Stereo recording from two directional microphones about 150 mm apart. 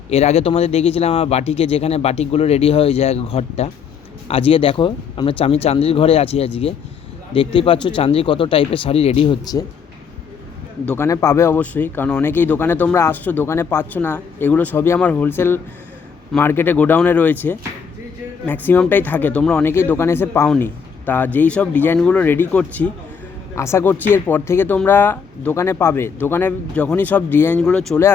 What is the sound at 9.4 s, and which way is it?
Speech, 25° left (ahead or behind).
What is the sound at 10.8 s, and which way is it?
Speech, 15° left (ahead or behind).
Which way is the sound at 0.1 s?
45° left (ahead or behind).